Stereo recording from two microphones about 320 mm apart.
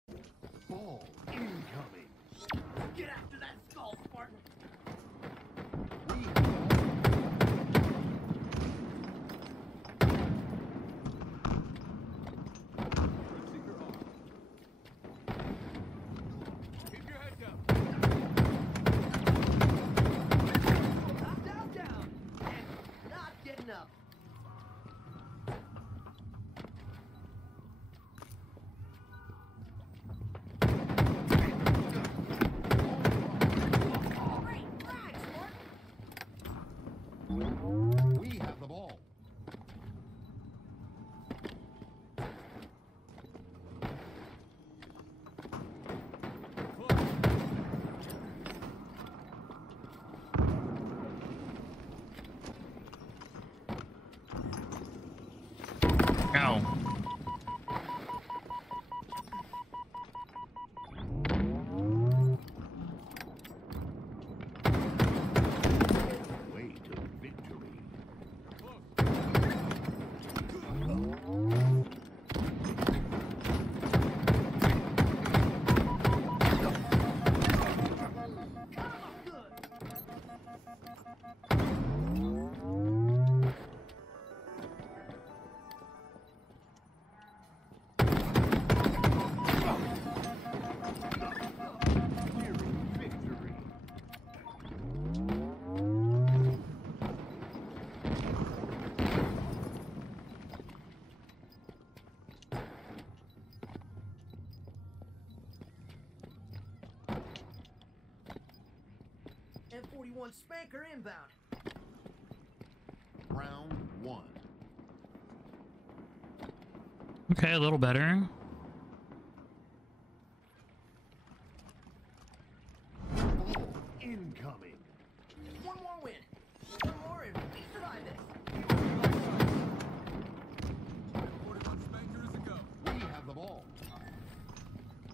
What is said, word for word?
Ball incoming. Get after that skull, Spartan. We have the ball. Ow. M forty-one Spanker inbound. Round one. Okay, a little better. Ball incoming. One more win. One more and we survive this. M forty-one Spanker is a go. We have the ball.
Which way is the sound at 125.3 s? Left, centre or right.
Centre.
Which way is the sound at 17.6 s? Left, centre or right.
Centre.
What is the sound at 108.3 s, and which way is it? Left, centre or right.
Vehicle, centre.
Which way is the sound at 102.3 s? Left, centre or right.
Centre.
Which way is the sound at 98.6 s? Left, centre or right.
Centre.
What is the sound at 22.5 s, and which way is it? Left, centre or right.
Boat, centre.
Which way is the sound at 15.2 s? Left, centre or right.
Centre.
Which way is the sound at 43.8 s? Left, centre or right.
Centre.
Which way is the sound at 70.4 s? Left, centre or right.
Centre.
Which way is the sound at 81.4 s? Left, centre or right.
Centre.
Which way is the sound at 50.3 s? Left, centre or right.
Right.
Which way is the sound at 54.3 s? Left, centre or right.
Left.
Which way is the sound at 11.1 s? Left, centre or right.
Left.